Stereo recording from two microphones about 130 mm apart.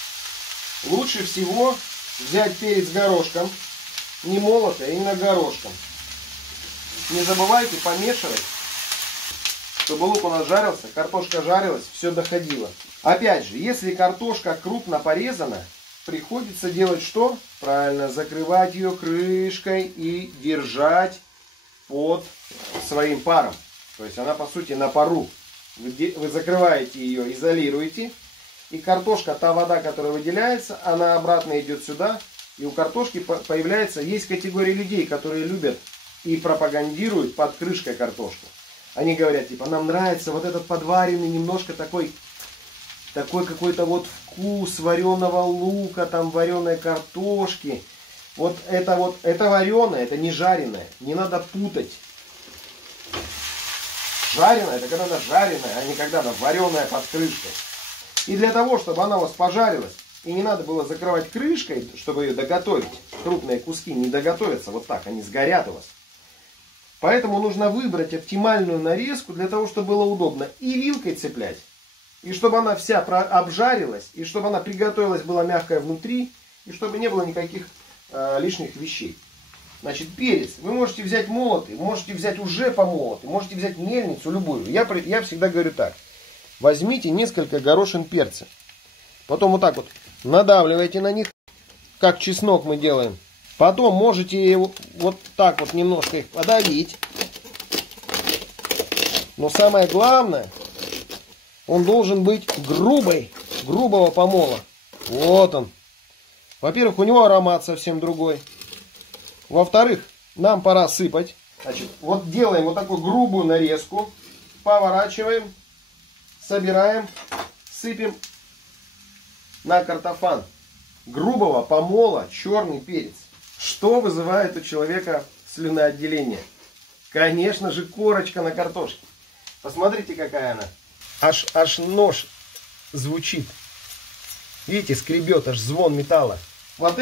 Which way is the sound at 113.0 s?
20° left (ahead or behind).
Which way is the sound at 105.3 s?
40° left (ahead or behind).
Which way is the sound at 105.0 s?
15° left (ahead or behind).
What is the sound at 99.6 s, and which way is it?
Speech, 50° left (ahead or behind).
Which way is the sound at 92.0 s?
40° left (ahead or behind).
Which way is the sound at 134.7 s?
90° left.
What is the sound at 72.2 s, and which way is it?
Speech, 20° left (ahead or behind).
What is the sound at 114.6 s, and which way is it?
Speech, 20° left (ahead or behind).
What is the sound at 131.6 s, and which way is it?
Speech, 90° left.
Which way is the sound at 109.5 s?
50° left (ahead or behind).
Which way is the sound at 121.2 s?
25° left (ahead or behind).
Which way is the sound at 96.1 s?
55° left (ahead or behind).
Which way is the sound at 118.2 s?
25° right (ahead or behind).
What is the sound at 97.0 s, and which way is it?
Typewriter, 5° left (ahead or behind).